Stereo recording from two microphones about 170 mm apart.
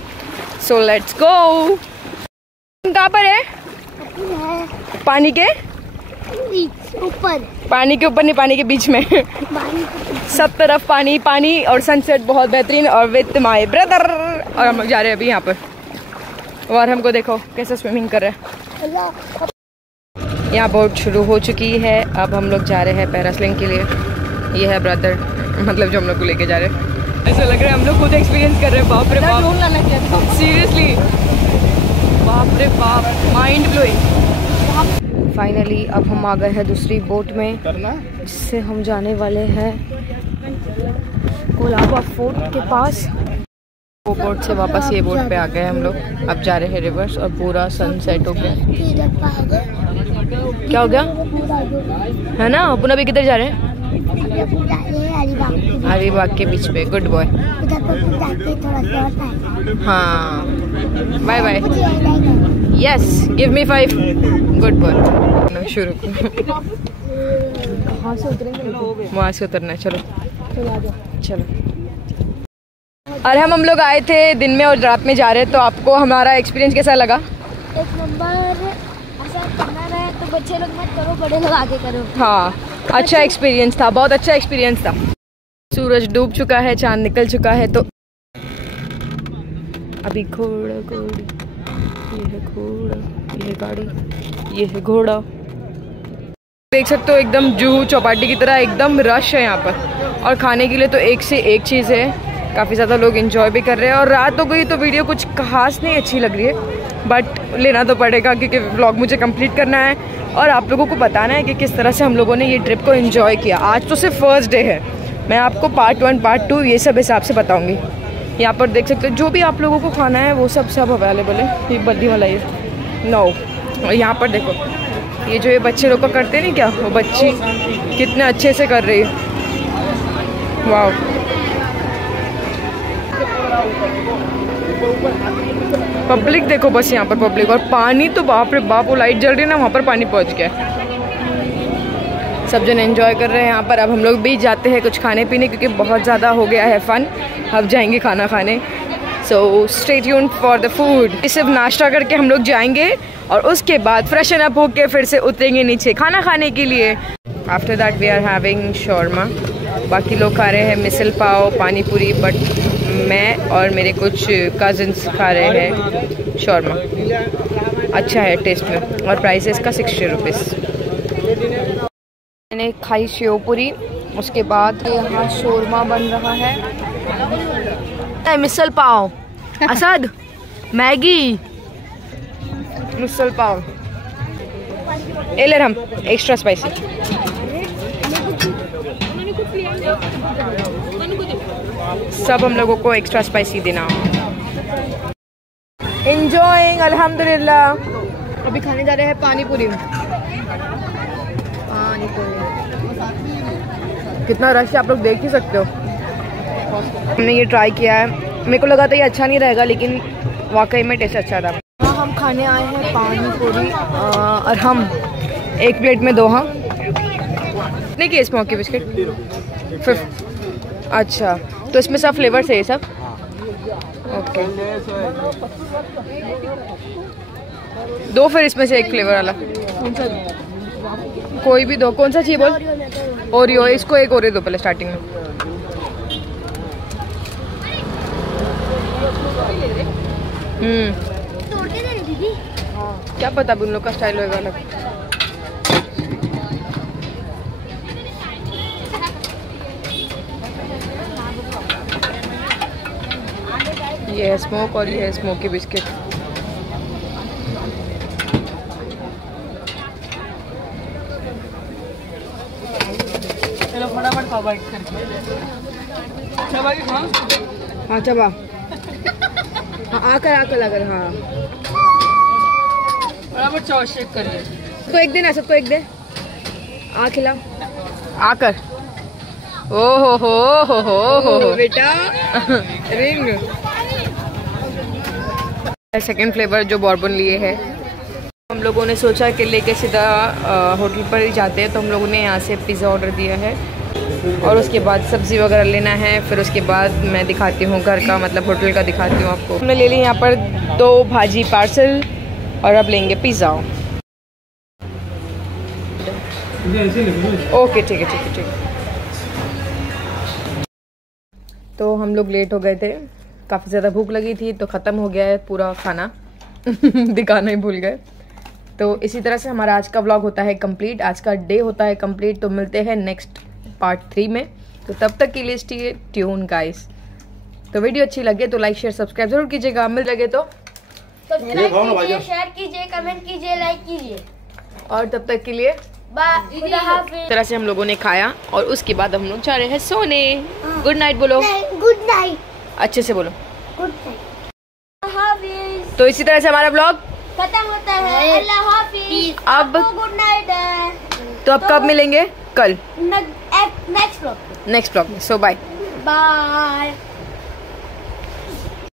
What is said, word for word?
So let's go. कहाँ पर है? पानी के ऊपर। पानी के ऊपर नहीं, पानी के बीच में। सब तरफ पानी पानी और सनसेट बहुत बेहतरीन और विद माय ब्रदर। और हम लोग जा रहे हैं अभी यहाँ पर। और हमको देखो कैसे स्विमिंग कर रहे हैं। यहाँ बोट शुरू हो चुकी है। अब हम लोग जा रहे हैं पैरासेलिंग के लिए। ये है ब्रदर, मतलब जो हम लोग को लेके जा रहे हैं। ऐसा लग रहा है हम लोग खुद एक्सपीरियंस कर रहे हैं। बाप रे बाप, सीरियसली बाप रे बाप, माइंड ब्लोइंग। फाइनली अब हम आ गए हैं दूसरी बोट में, जिससे हम जाने वाले हैं कोलाबा फोर्ट के पास। वो बोट से वापस ये बोट पे आ गए हम लोग। अब जा रहे हैं रिवर्स और पूरा सनसेट हो गया। क्या हो गया है ना? अपन अभी किधर जा रहे हैं? अलीबाग के बीच पे। Good boy. हाँ bye bye. Yes give me five. Good boy. शुरू वहाँ से उतरेंगे, वहाँ से उतरना है। चलो चलो। और हम हम लोग आए थे दिन में और रात में जा रहे हैं, तो आपको हमारा एक्सपीरियंस कैसा लगा? एक नंबर। ऐसा करना है तो बच्चे लोग मत करो, बड़े लोग आगे करो। हाँ अच्छा एक्सपीरियंस था, बहुत अच्छा एक्सपीरियंस था। सूरज डूब चुका है, चांद निकल चुका है। तो अभी घोड़ा घोड़ी, ये है घोड़ा, ये है गाड़ी, ये है घोड़ा। देख सकते हो एकदम जुहू चौपाटी की तरह एकदम रश है यहाँ पर। और खाने के लिए तो एक से एक चीज़ है। काफ़ी ज़्यादा लोग एंजॉय भी कर रहे हैं। और रात हो गई तो वीडियो कुछ खास नहीं अच्छी लग रही है, बट लेना तो पड़ेगा क्योंकि व्लॉग मुझे कंप्लीट करना है और आप लोगों को बताना है कि किस तरह से हम लोगों ने ये ट्रिप को एंजॉय किया। आज तो सिर्फ फर्स्ट डे है, मैं आपको पार्ट वन पार्ट टू ये सब हिसाब से बताऊँगी। यहाँ पर देख सकते हो जो भी आप लोगों को खाना है वो सब सब अवेलेबल है। ये बद्दी वाला ये नो। और यहाँ पर देखो ये जो ये बच्चे लोग का करते नहीं क्या, वो बच्ची कितने अच्छे से कर रही है। वाह। पब्लिक देखो बस यहाँ पर पब्लिक। और पानी तो बाप रे बाप, वो लाइट जल रही है ना, वहाँ पर पानी पहुँच गया। सब जन एंजॉय कर रहे हैं यहाँ पर। अब हम लोग भी जाते हैं कुछ खाने पीने, क्योंकि बहुत ज़्यादा हो गया है फन। अब जाएंगे खाना खाने। So stay tuned for the food. सिर्फ नाश्ता करके हम लोग जाएंगे और उसके बाद फ्रेशन अप होके फिर से उतरेंगे नीचे खाना खाने के लिए। After that we are having shawarma. बाकी लोग खा रहे हैं मिसल पाव, पानी पूरी, बट मैं और मेरे कुछ कजिन्स खा रहे हैं शॉर्मा। अच्छा है टेस्ट में। और प्राइस है इसका सिक्सटी रुपीज़। मैंने खाई शेव पूरी, उसके बाद यहाँ शोरमा बन रहा है। Misal pav, Asad, Maggi, missile pav ಎಲ್ಲರಂ extra spicy सब हम लोगों को एक्स्ट्रा स्पाइसी देना। एंजॉयिंग अल्हम्दुलिल्लाह। अभी खाने जा रहे हैं पानी पूरी। पानी पूरी कितना रश है आप लोग देख ही सकते हो। हमने ये ट्राई किया है, मेरे को लगा था ये अच्छा नहीं रहेगा लेकिन वाकई में टेस्ट अच्छा था। हाँ हम खाने आए हैं पानी पूरी और हम एक प्लेट में दो। हाँ देखिए स्मोकी बिस्किट फिफ्थ। अच्छा तो इसमें सब फ्लेवर्स है ये सब। ओके दो फिर इसमें से एक फ्लेवर वाला कोई भी दो। कौन सा चाहिए बोल? ओरियो। इसको एक ओरियो दो पहले स्टार्टिंग में। हम्म क्या पता अब उन लोग का स्टाइल होगा अलग। ये है स्मोक और ये है स्मोकी बिस्किट। चलो फटाफट खाओ बाइट करके। चबा के खाओ। हाँ चबा। हाँ आकर आकर लगा। हाँ फटाफट चाव शेक करिए। तो एक दिन ऐसा तो एक दे आ खिला आकर। ओ हो हो हो हो हो बेटा रिंग। सेकेंड फ्लेवर जो बॉर्बन लिए है। हम लोगों ने सोचा कि लेके सीधा होटल पर ही जाते हैं तो हम लोगों ने यहाँ से पिज़्ज़ा ऑर्डर दिया है और उसके बाद सब्ज़ी वगैरह लेना है। फिर उसके बाद मैं दिखाती हूँ घर का मतलब होटल का दिखाती हूँ आपको। हमने ले ली यहाँ पर दो भाजी पार्सल और अब लेंगे पिज़्ज़ा। ओके ठीक है ठीक है ठीक है। तो हम लोग लेट हो गए थे, काफ़ी ज़्यादा भूख लगी थी तो ख़त्म हो गया है पूरा खाना दिखाना ही भूल गए। तो इसी तरह से हमारा आज का व्लॉग होता है कंप्लीट, आज का डे होता है कंप्लीट। तो मिलते हैं नेक्स्ट पार्ट थ्री में, तो तब तक के लिए स्टे ट्यून गाइस। तो वीडियो अच्छी लगे तो लाइक शेयर सब्सक्राइब जरूर कीजिएगा। मिल लगे तो सब्सक्राइब कीजिए, शेयर कीजिए, कमेंट कीजिए, लाइक कीजिए। और तब तक के लिए बाय। इस तरह से हम लोगों ने खाया और उसके बाद हम लोग जा रहे हैं सोने। गुड नाइट बोलो। गुड नाइट अच्छे से बोलो। Good night. तो इसी तरह से हमारा ब्लॉग खत्म होता है। अल्लाह हाफिज। अब गुड नाइट है। तो अब कब मिलेंगे? कल नेक्स्ट ब्लॉग नेक्स्ट ब्लॉग में। सो बाय बाय।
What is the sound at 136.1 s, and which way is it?
Speech, 10° left (ahead or behind).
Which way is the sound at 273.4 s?
55° right (ahead or behind).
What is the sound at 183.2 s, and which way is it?
Speech, centre (ahead or behind).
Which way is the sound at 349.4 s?
10° left (ahead or behind).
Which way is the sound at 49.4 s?
60° left (ahead or behind).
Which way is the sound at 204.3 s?
15° right (ahead or behind).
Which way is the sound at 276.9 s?
75° left (ahead or behind).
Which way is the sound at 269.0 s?
50° right (ahead or behind).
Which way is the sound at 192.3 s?
5° left (ahead or behind).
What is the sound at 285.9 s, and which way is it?
Speech, 5° left (ahead or behind).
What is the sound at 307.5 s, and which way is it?
Speech, 15° left (ahead or behind).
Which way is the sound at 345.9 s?
10° left (ahead or behind).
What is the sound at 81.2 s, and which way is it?
Speech, 20° left (ahead or behind).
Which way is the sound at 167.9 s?
Centre (ahead or behind).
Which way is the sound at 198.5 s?
85° left.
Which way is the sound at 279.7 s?
10° left (ahead or behind).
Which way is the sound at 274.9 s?
90° left.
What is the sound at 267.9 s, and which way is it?
Speech, 85° left.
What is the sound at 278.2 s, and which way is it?
Speech, 15° left (ahead or behind).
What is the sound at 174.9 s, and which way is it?
Speech, 10° right (ahead or behind).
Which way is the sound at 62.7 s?
5° left (ahead or behind).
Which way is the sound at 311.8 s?
25° right (ahead or behind).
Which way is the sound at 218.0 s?
10° left (ahead or behind).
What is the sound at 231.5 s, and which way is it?
Speech, 25° left (ahead or behind).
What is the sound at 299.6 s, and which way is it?
Speech, 10° left (ahead or behind).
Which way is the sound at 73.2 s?
10° left (ahead or behind).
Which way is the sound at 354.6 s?
20° left (ahead or behind).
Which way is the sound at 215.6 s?
Centre (ahead or behind).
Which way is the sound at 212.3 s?
20° right (ahead or behind).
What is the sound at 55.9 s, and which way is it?
Speech, centre (ahead or behind).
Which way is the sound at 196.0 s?
15° right (ahead or behind).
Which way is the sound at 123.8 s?
5° right (ahead or behind).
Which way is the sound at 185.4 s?
5° left (ahead or behind).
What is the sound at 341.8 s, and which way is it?
A child's voice, 15° left (ahead or behind).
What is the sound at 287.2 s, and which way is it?
Speech, 15° left (ahead or behind).